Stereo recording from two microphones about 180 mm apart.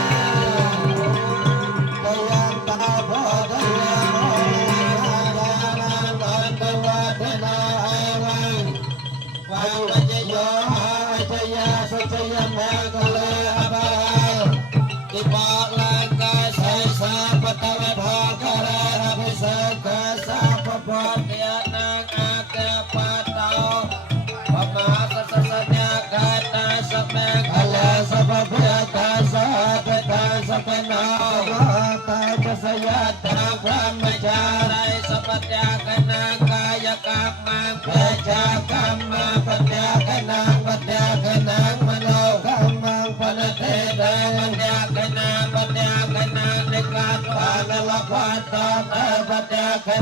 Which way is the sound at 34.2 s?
65° right (ahead or behind).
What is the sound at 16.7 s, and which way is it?
Music, 75° right (ahead or behind).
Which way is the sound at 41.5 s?
65° right (ahead or behind).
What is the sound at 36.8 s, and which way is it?
Music, 65° right (ahead or behind).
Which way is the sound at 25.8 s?
60° right (ahead or behind).